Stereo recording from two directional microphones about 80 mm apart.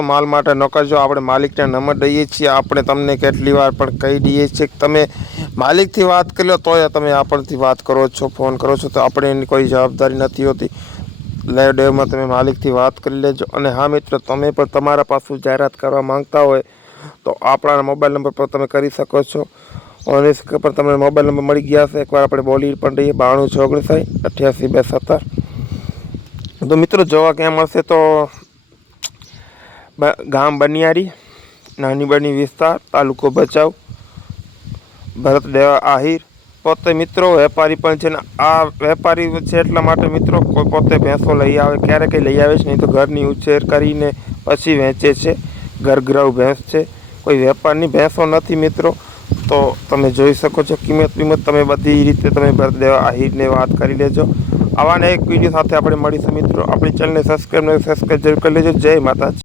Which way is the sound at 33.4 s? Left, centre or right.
Centre.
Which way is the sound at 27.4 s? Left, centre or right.
Left.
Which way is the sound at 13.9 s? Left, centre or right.
Left.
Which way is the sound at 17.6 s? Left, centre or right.
Centre.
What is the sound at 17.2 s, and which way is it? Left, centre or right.
Speech, left.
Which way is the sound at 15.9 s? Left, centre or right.
Centre.